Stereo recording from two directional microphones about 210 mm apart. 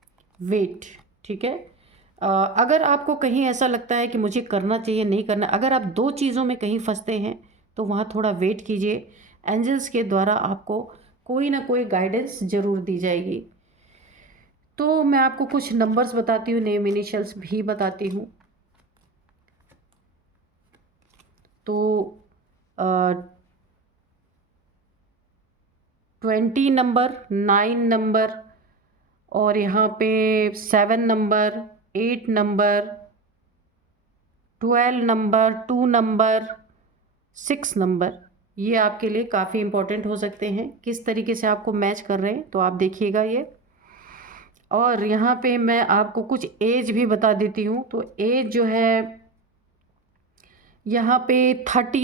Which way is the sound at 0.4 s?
35° right (ahead or behind).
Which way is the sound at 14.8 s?
45° right (ahead or behind).